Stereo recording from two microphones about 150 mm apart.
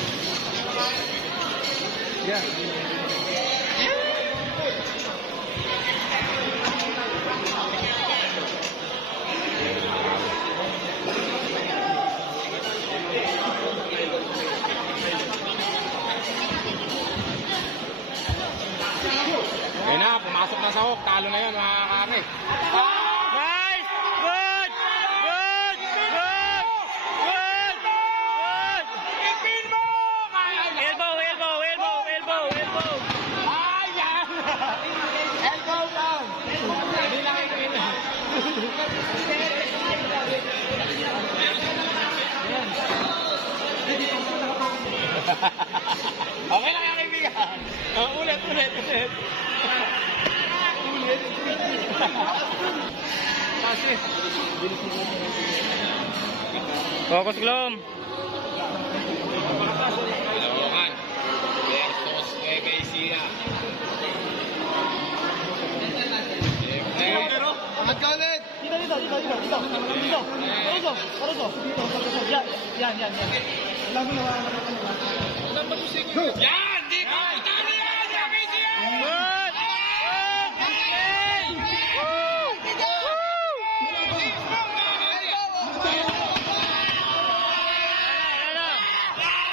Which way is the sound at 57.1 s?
10° left (ahead or behind).